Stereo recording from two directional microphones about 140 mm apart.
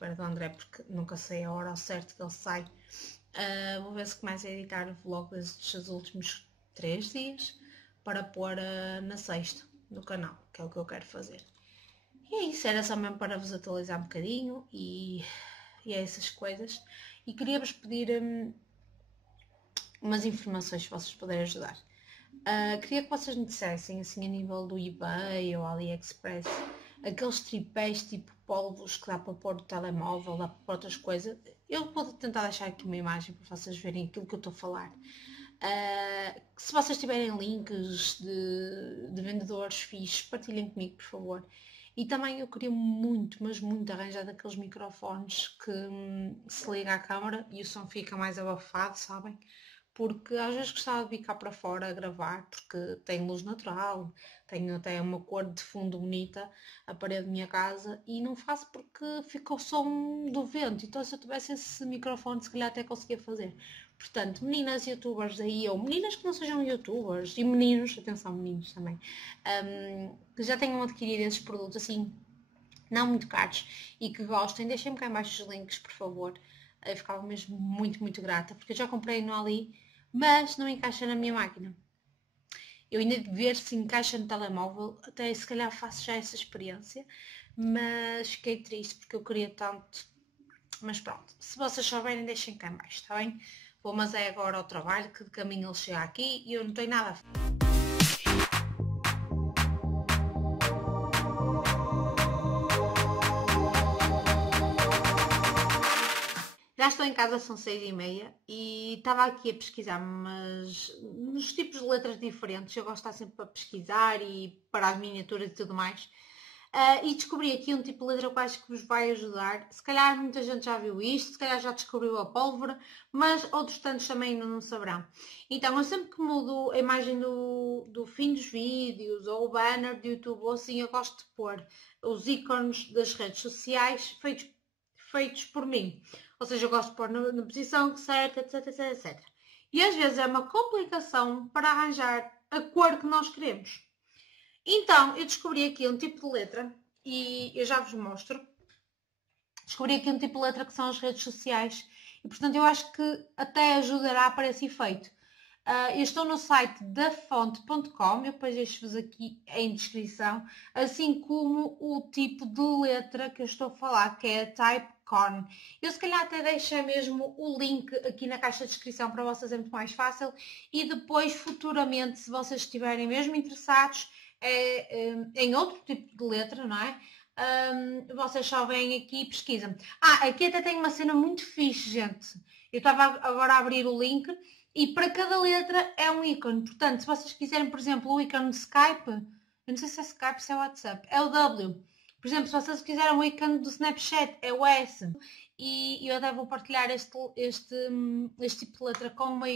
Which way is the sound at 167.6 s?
10° left (ahead or behind).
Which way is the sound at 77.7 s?
5° left (ahead or behind).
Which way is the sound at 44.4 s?
10° left (ahead or behind).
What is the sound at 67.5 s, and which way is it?
Music, 10° left (ahead or behind).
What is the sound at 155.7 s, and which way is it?
A woman's voice, centre (ahead or behind).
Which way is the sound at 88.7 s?
10° left (ahead or behind).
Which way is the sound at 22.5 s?
10° left (ahead or behind).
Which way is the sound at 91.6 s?
Centre (ahead or behind).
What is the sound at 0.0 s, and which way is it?
A woman's voice, 10° left (ahead or behind).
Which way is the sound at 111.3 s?
10° left (ahead or behind).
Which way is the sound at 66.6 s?
5° left (ahead or behind).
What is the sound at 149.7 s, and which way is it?
Speech, 5° left (ahead or behind).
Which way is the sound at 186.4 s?
Centre (ahead or behind).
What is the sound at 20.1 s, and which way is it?
A woman's voice, 10° left (ahead or behind).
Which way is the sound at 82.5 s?
5° left (ahead or behind).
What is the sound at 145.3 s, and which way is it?
Speech, 5° left (ahead or behind).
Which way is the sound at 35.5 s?
5° left (ahead or behind).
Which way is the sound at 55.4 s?
Centre (ahead or behind).